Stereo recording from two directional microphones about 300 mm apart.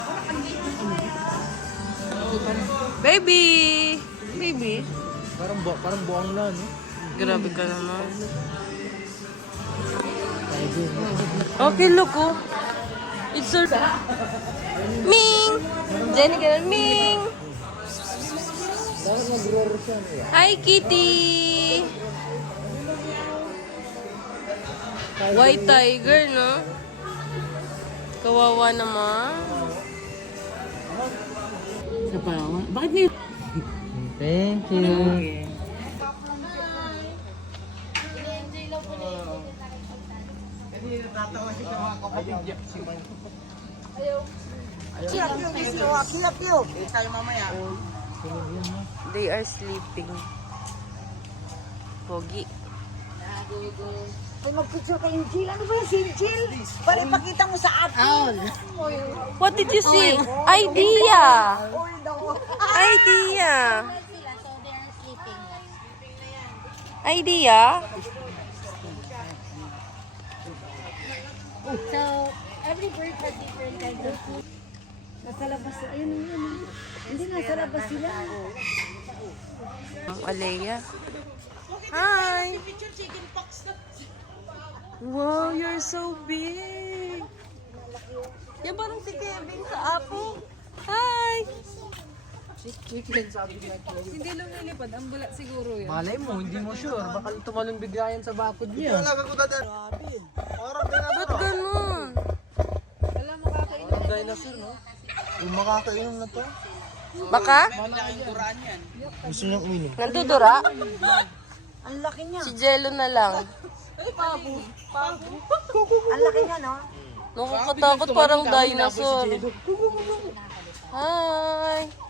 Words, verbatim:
Baby! Baby? Parang, parang buwang na, no? Grabe ka naman. Okay, look, oh. It's so... Ming! Jenny ka na, Ming! Hi, Kitty! White tiger, no? Kawawa naman. Kapawa? Bakit niyo? Thank you. Okay. Hindi natatawa siya sa mga kapatid niya. Ayaw. Kilap yun, kilap yun. Eh, tayo mamaya. They are sleeping. Pogi. Ay, mag-picture kay Jill. Ano ba yung si Jill? Para ipakita mo sa atin. What did you see? Idea! Idea! Idea? So, every bird has different kinds of food. Nasa labas, ayun yun. Hindi nasa labas sila. Alea. Hi! Wow, you're so big! Yan parang si Kevin sa apo. Hi! Hindi lumilipad, ang bulat siguro yan. Malay mo, hindi mo sure. Baka tumalon bigla yan sa bakod niya. Wala ka ko dada. Ba't ganun? Wala makakainom. Parang dinosaur, no? Yung makakainom na to. Baka? Malaki yan. Gusto niyang uminom. Nandudura? Ang laki niya. Si Jello na lang. Ay, pabo. Pabo. Ang laki niya, no? Nakakatakot, parang dinosaur. Hi!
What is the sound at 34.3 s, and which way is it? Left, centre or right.
Speech, centre.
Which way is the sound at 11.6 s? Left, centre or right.
Centre.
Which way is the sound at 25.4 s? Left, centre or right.
Left.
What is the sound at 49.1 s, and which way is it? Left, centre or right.
Speech, centre.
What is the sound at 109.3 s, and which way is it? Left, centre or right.
Speech, right.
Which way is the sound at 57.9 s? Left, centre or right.
Left.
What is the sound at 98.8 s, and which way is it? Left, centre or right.
Speech, right.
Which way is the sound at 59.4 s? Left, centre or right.
Centre.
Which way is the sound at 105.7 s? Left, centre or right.
Centre.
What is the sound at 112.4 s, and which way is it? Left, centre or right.
A woman's voice, centre.